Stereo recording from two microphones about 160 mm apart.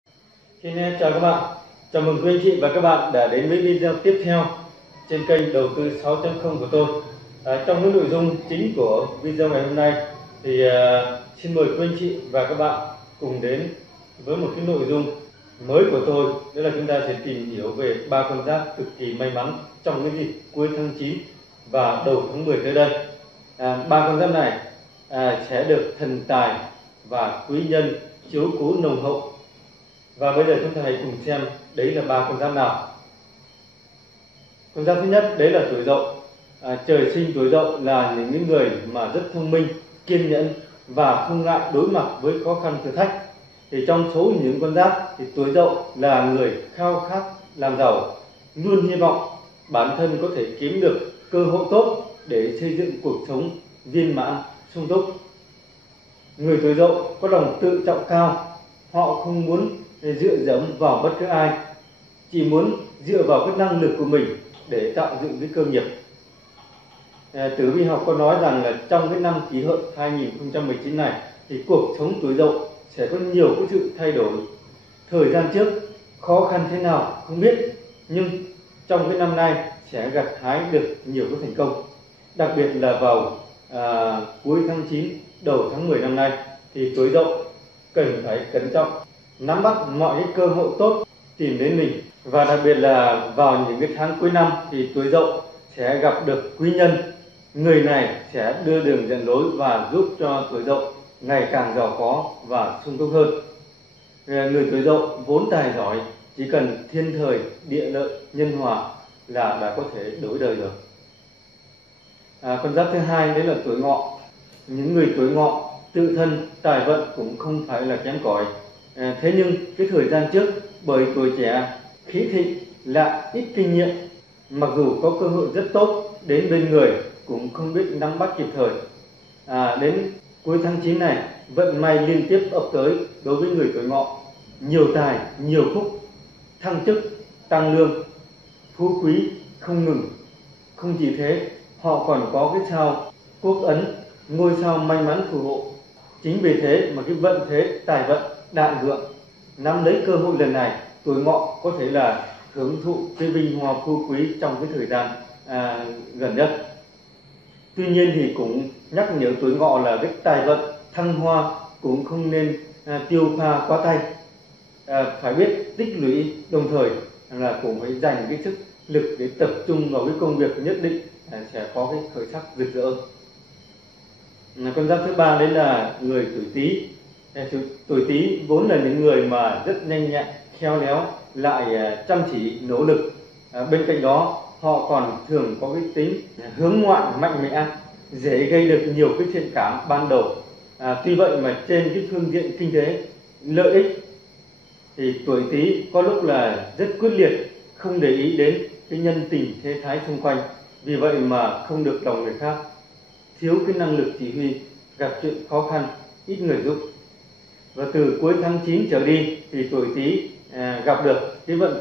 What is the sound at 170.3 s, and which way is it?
Speech, 25° right (ahead or behind).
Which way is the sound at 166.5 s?
20° right (ahead or behind).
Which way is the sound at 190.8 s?
20° right (ahead or behind).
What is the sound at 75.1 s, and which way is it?
A man's voice, 20° right (ahead or behind).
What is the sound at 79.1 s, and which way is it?
A man's voice, 20° right (ahead or behind).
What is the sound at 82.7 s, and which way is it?
A man's voice, 10° right (ahead or behind).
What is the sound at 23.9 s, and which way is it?
A man's voice, 30° right (ahead or behind).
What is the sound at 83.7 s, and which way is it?
A man's voice, 30° right (ahead or behind).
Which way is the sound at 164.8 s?
25° right (ahead or behind).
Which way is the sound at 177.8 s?
25° right (ahead or behind).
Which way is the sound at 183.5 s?
25° right (ahead or behind).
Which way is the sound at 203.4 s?
10° right (ahead or behind).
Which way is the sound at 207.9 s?
15° right (ahead or behind).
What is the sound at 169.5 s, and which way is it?
Speech, 10° right (ahead or behind).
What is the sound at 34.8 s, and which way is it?
A man's voice, 30° right (ahead or behind).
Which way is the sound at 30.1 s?
25° right (ahead or behind).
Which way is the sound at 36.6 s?
20° right (ahead or behind).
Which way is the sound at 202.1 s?
15° right (ahead or behind).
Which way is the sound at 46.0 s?
30° right (ahead or behind).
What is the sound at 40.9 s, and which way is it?
A man's voice, 25° right (ahead or behind).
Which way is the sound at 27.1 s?
25° right (ahead or behind).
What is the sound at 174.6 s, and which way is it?
Speech, 30° right (ahead or behind).